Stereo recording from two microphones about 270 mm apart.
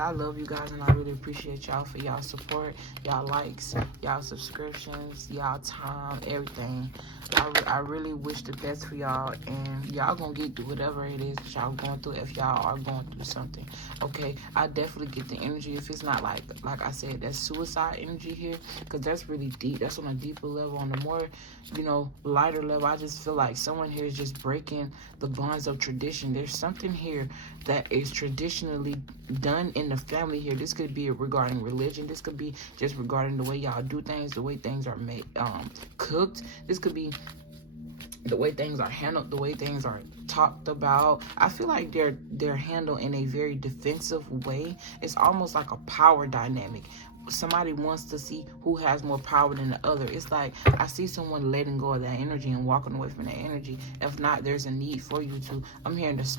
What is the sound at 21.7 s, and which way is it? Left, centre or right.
Speech, right.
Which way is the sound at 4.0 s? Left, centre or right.
Centre.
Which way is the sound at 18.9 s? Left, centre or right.
Right.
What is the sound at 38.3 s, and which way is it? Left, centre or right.
Speech, right.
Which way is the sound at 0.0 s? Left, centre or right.
Centre.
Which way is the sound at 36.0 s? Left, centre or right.
Right.